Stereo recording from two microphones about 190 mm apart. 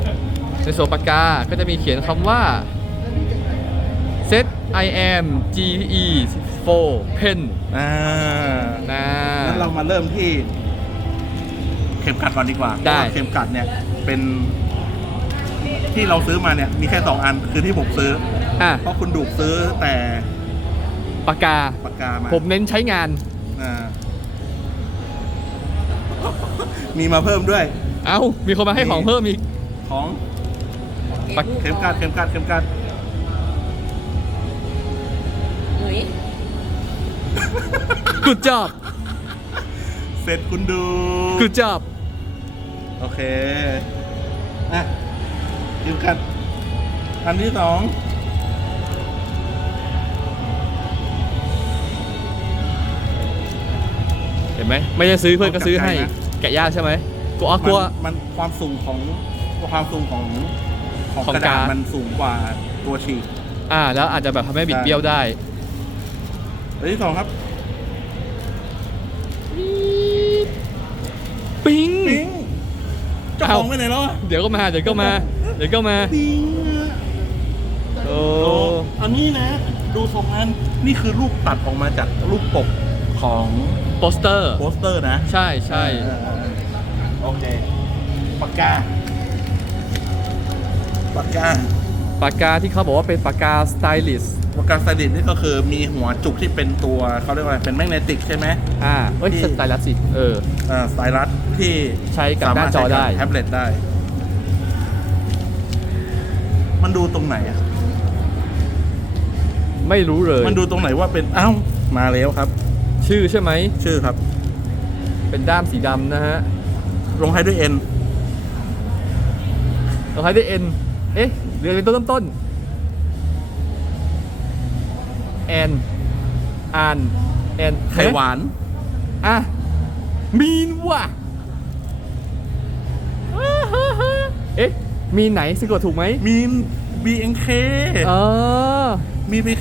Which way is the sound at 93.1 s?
10° right (ahead or behind).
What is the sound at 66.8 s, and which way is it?
Speech, 10° right (ahead or behind).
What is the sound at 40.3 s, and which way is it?
Speech, 10° right (ahead or behind).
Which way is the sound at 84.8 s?
20° right (ahead or behind).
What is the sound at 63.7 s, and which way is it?
Speech, 10° right (ahead or behind).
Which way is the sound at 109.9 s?
10° right (ahead or behind).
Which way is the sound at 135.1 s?
15° right (ahead or behind).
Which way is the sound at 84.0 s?
10° right (ahead or behind).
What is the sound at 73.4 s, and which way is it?
A man's voice, 5° right (ahead or behind).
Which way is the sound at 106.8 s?
15° right (ahead or behind).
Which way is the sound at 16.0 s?
10° right (ahead or behind).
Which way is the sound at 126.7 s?
10° right (ahead or behind).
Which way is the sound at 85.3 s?
10° right (ahead or behind).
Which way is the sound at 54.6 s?
10° right (ahead or behind).